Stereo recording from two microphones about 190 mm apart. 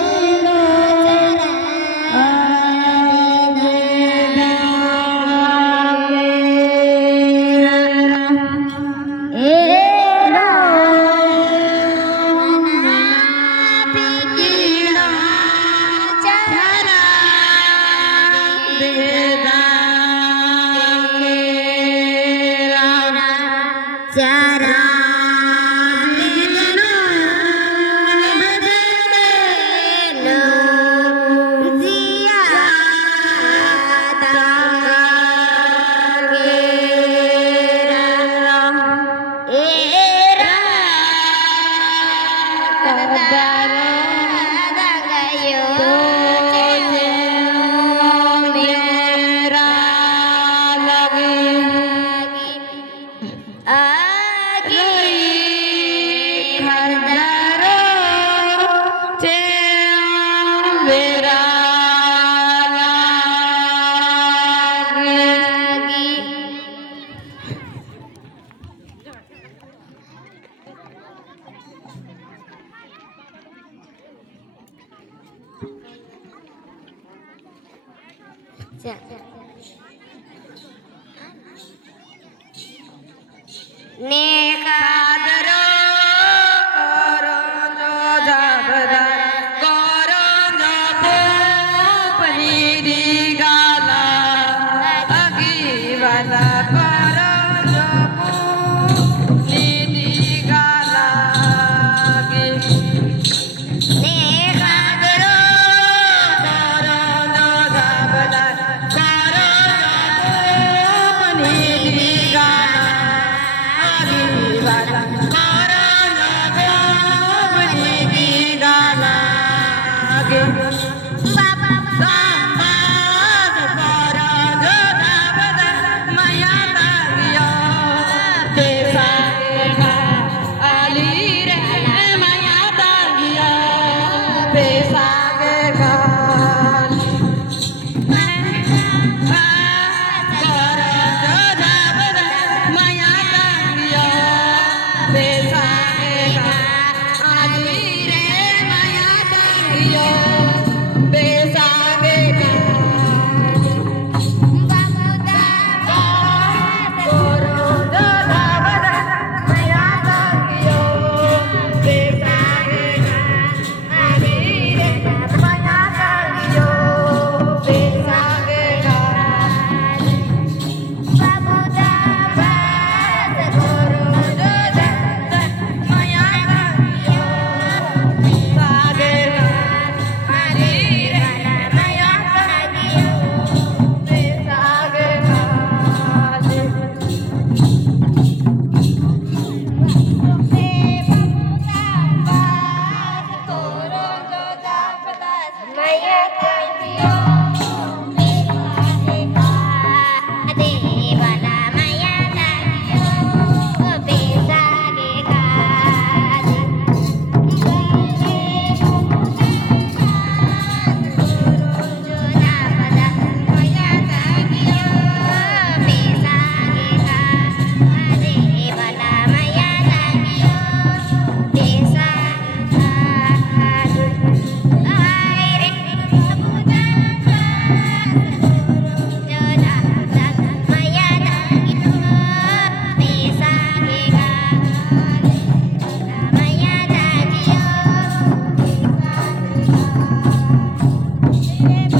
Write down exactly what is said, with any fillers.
ને કાદરો કરો જો જાબરા કરો જો પરી ગાલા અગી વાલા કરો જો લીધી ગાલા ને કાદરો કરો જો જાબરા કરો જો લીધી ગાલા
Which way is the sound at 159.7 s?
15° right (ahead or behind).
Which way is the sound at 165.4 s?
15° right (ahead or behind).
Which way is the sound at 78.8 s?
45° left (ahead or behind).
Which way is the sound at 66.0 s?
45° left (ahead or behind).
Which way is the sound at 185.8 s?
50° left (ahead or behind).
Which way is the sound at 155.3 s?
45° left (ahead or behind).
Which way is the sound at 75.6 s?
50° left (ahead or behind).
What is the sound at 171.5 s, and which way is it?
Music, 65° left (ahead or behind).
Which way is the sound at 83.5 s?
55° left (ahead or behind).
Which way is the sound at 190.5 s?
45° left (ahead or behind).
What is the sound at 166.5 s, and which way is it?
Music, 10° left (ahead or behind).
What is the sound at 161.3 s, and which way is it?
Music, 35° right (ahead or behind).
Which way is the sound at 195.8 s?
45° left (ahead or behind).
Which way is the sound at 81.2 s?
50° left (ahead or behind).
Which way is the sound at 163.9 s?
40° right (ahead or behind).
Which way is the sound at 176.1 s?
70° left (ahead or behind).